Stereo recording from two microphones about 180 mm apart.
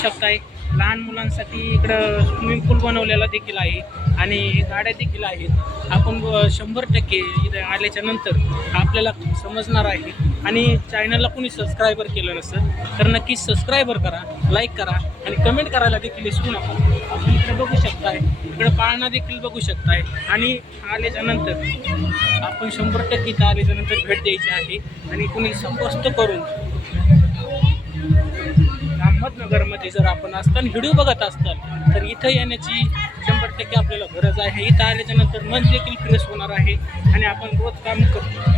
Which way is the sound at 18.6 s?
20° right (ahead or behind).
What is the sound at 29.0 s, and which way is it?
Speech, 10° right (ahead or behind).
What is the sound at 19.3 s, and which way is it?
Speech, 5° right (ahead or behind).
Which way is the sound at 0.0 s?
15° right (ahead or behind).